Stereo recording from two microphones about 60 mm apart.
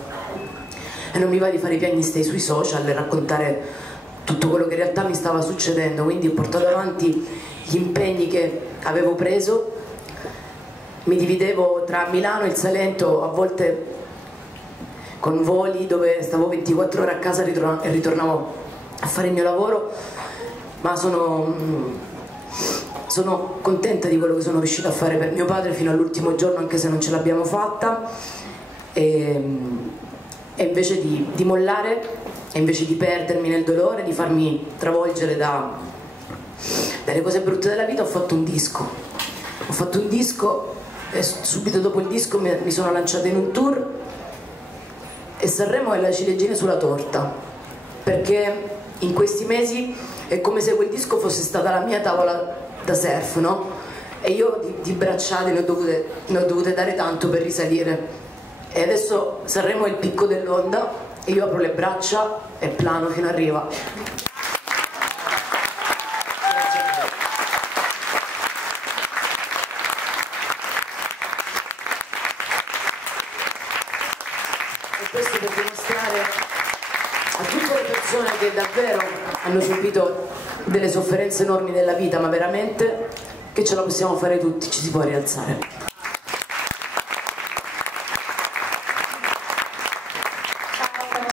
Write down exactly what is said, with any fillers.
E non mi va di fare i piagnistei sui social e raccontare tutto quello che in realtà mi stava succedendo, quindi ho portato avanti gli impegni che avevo preso. Mi dividevo tra Milano e il Salento, a volte con voli dove stavo ventiquattro ore a casa e ritornavo a fare il mio lavoro, ma sono, sono contenta di quello che sono riuscita a fare per mio padre fino all'ultimo giorno, anche se non ce l'abbiamo fatta. E, e invece di, di mollare, e invece di perdermi nel dolore, di farmi travolgere da, dalle cose brutte della vita, ho fatto un disco. Ho fatto un disco e subito dopo il disco mi, mi sono lanciata in un tour, e Sanremo è la ciliegina sulla torta, perché in questi mesi è come se quel disco fosse stata la mia tavola da surf, no? E io di, di bracciate ne ho, dovute, ne ho dovute dare tanto per risalire, e adesso Sanremo è il picco dell'onda e io apro le braccia e plano fino a riva. Questo per dimostrare a tutte le persone che davvero hanno subito delle sofferenze enormi nella vita, ma veramente che ce la possiamo fare tutti, ci si può rialzare.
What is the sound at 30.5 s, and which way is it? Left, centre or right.
Speech, centre.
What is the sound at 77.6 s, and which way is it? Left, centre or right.
A man's voice, centre.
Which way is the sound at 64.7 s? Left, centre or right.
Centre.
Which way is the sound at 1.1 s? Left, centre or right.
Centre.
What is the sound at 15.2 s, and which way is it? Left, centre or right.
Speech, centre.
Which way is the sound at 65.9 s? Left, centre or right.
Left.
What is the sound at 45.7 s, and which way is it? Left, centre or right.
A man's voice, centre.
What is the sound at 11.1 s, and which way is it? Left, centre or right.
Speech, centre.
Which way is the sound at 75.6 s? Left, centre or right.
Centre.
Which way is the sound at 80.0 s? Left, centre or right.
Centre.